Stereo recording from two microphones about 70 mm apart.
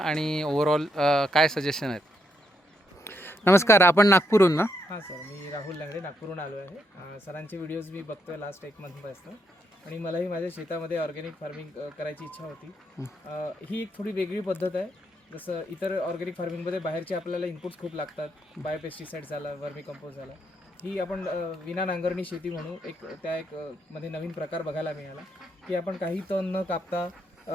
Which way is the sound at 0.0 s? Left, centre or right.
Centre.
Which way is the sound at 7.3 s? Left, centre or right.
Left.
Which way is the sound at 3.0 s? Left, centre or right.
Left.